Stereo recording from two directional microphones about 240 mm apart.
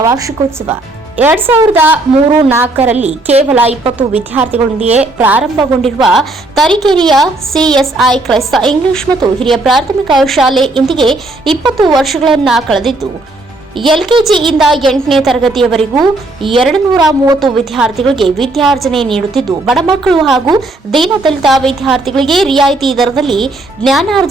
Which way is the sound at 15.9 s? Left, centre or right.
Centre.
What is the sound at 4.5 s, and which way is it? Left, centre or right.
A woman's voice, right.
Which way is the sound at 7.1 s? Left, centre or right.
Centre.